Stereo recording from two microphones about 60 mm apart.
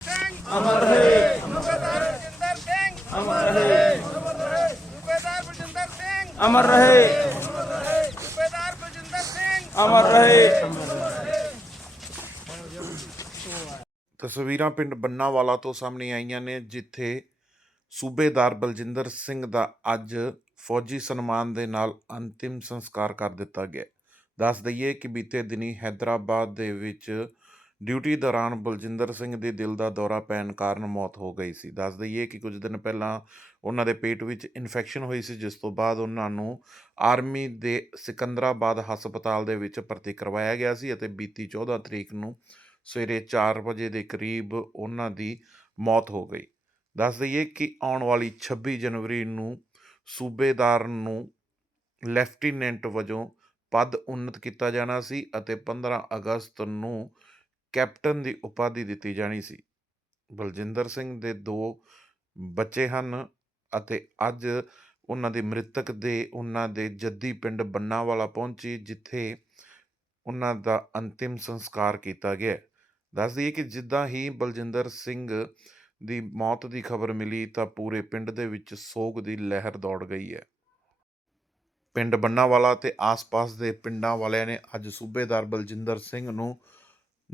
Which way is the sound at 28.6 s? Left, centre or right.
Right.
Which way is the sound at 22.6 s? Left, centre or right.
Right.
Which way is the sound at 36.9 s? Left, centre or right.
Centre.